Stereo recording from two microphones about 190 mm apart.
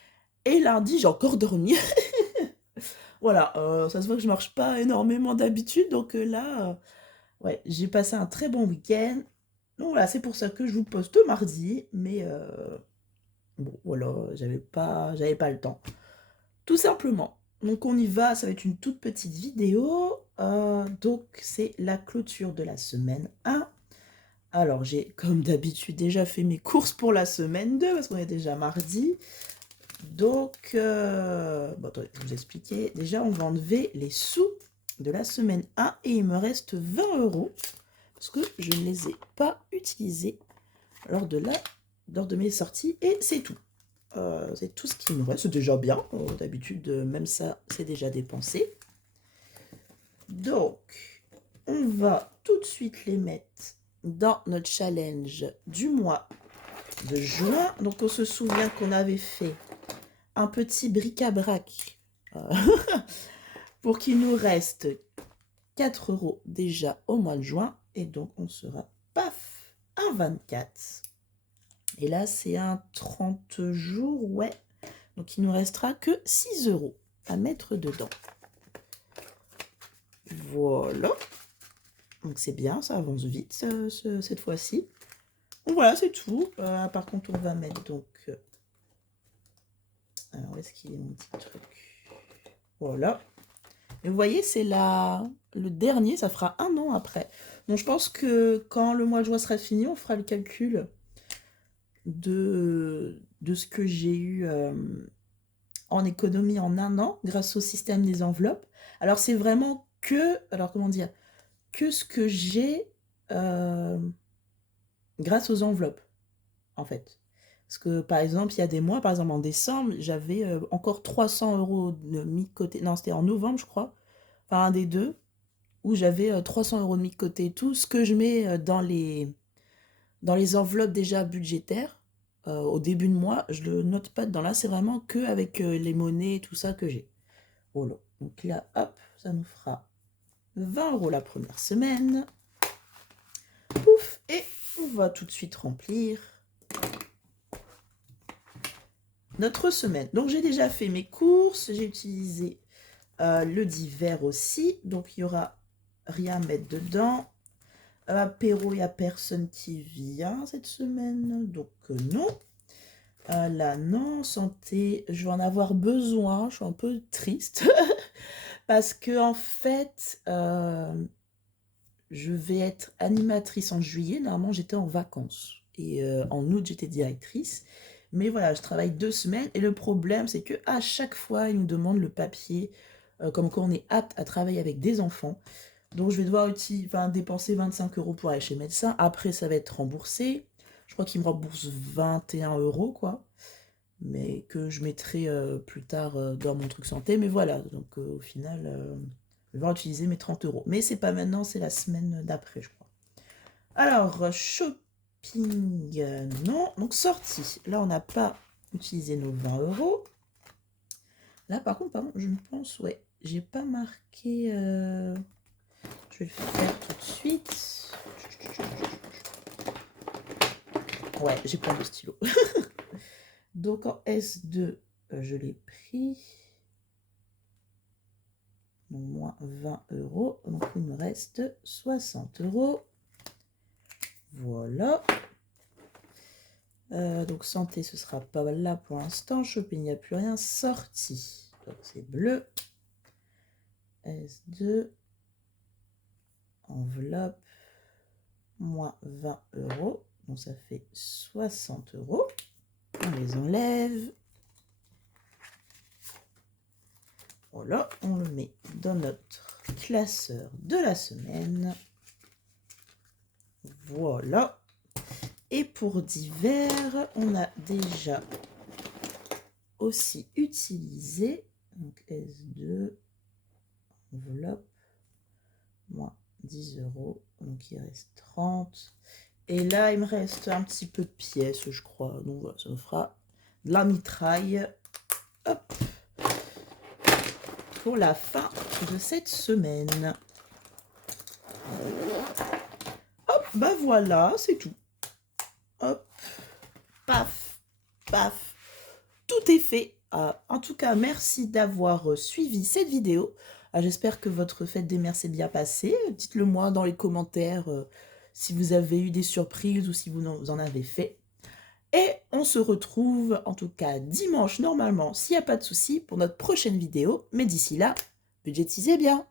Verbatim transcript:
Et lundi, j'ai encore dormi. Voilà, heu, ça se voit que je marche pas énormément d'habitude, donc heu, là, heu, ouais, j'ai passé un très bon week-end. Donc voilà, c'est pour ça que je vous poste mardi, mais heu, bon voilà, j'avais pas j'avais pas le temps, tout simplement. Donc on y va, ça va être une toute petite vidéo, heu, donc c'est la clôture de la semaine un. Alors j'ai, comme d'habitude, déjà fait mes courses pour la semaine deux, parce qu'on est déjà mardi. Donc, euh, bon, attendez, je vais vous expliquer. Déjà, on va enlever les sous de la semaine un et il me reste vingt euros parce que je ne les ai pas utilisés lors de, la, lors de mes sorties et c'est tout. Euh, c'est tout ce qui me reste, c'est déjà bien. Euh, D'habitude, même ça, c'est déjà dépensé. Donc, on va tout de suite les mettre dans notre challenge du mois de juin. Donc, on se souvient qu'on avait fait un petit bric-à-brac euh, pour qu'il nous reste quatre euros déjà au mois de juin. Et donc, on sera, paf, un vingt-quatre. Et là, c'est un trente jours, ouais. Donc, il nous restera que six euros à mettre dedans. Voilà. Donc, c'est bien, ça avance vite ce, ce, cette fois-ci. Donc, voilà, c'est tout. Euh, par contre, on va mettre donc... Alors, où est-ce qu'il est mon petit truc? Voilà. Et vous voyez, c'est la... le dernier, ça fera un an après. Donc, je pense que quand le mois de juin sera fini, on fera le calcul de, de ce que j'ai eu euh, en économie en un an grâce au système des enveloppes. Alors, c'est vraiment que... Alors, comment dire? Que ce que j'ai euh, grâce aux enveloppes, en fait. Parce que, par exemple, il y a des mois, par exemple en décembre, j'avais euh, encore trois cents euros de mis de côté. Non, c'était en novembre, je crois. Enfin, un des deux. Où j'avais euh, trois cents euros de mis de côté et tout. Ce que je mets euh, dans, les, dans les enveloppes déjà budgétaires, euh, au début de mois, je le note pas dedans. Là, c'est vraiment qu'avec euh, les monnaies et tout ça que j'ai. Voilà. Donc là, hop, ça nous fera vingt euros la première semaine. Pouf. Et on va tout de suite remplir notre semaine. Donc, j'ai déjà fait mes courses. J'ai utilisé euh, le divers aussi. Donc, il n'y aura rien à mettre dedans. Euh, apéro, il n'y a personne qui vient cette semaine. Donc, euh, non. Euh, là, non. Santé, je vais en avoir besoin. Je suis un peu triste. Parce que, en fait, euh, Je vais être animatrice en juillet. Normalement, j'étais en vacances. Et euh, en août, j'étais directrice. Mais voilà, je travaille deux semaines. Et le problème, c'est qu'à chaque fois, ils nous demandent le papier, euh, comme quand on est apte à travailler avec des enfants. Donc, je vais devoir utiliser, enfin, dépenser vingt-cinq euros pour aller chez le médecin. Après, ça va être remboursé. Je crois qu'il me rembourse vingt et un euros, quoi. Mais que je mettrai euh, plus tard euh, dans mon truc santé. Mais voilà, donc euh, au final, euh, je vais devoir utiliser mes trente euros. Mais c'est pas maintenant, c'est la semaine d'après, je crois. Alors, shopping, euh, non. Donc, sortie. Là, on n'a pas utilisé nos vingt euros. Là, par contre, pardon, je pense, ouais, j'ai pas marqué... Euh... Je vais le faire tout de suite. Ouais, j'ai plein de stylos. Donc en S deux, euh, je l'ai pris. Donc moins vingt euros. Donc il me reste soixante euros. Voilà. Euh, donc santé, ce sera pas là pour l'instant. Shopping, il n'y a plus rien. Sortie. Donc c'est bleu. S deux. Enveloppe. Moins vingt euros. Donc ça fait soixante euros. On les enlève. Voilà, on le met dans notre classeur de la semaine. Voilà. Et pour divers, on a déjà aussi utilisé, donc S deux, enveloppe, moins dix euros, donc il reste trente. Et là, il me reste un petit peu de pièces, je crois. Donc voilà, ça nous fera de la mitraille. Hop. Pour la fin de cette semaine. Hop, bah voilà, c'est tout. Hop. Paf. Paf. Tout est fait. Ah, en tout cas, merci d'avoir suivi cette vidéo. Ah, j'espère que votre fête des mères s'est bien passée. Dites-le moi dans les commentaires. Euh, si vous avez eu des surprises ou si vous en avez fait. Et on se retrouve en tout cas dimanche normalement, s'il n'y a pas de souci, pour notre prochaine vidéo. Mais d'ici là, budgétisez bien.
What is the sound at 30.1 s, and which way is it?
Speech, 60° left (ahead or behind).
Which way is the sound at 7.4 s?
60° left (ahead or behind).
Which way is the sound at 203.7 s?
50° left (ahead or behind).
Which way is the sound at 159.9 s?
45° left (ahead or behind).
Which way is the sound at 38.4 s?
15° left (ahead or behind).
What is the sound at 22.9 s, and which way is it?
Speech, 55° left (ahead or behind).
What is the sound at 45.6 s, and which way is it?
Speech, 45° left (ahead or behind).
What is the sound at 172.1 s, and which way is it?
Speech, 55° left (ahead or behind).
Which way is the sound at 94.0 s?
45° left (ahead or behind).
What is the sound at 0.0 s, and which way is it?
A woman's voice, 55° left (ahead or behind).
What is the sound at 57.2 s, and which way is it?
Speech, 55° left (ahead or behind).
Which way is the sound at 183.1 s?
60° left (ahead or behind).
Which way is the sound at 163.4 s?
50° left (ahead or behind).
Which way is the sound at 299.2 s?
35° left (ahead or behind).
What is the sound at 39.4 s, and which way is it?
Speech, 40° left (ahead or behind).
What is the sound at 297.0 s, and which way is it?
Speech, 50° left (ahead or behind).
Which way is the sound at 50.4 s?
55° left (ahead or behind).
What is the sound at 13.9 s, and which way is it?
Speech, 55° left (ahead or behind).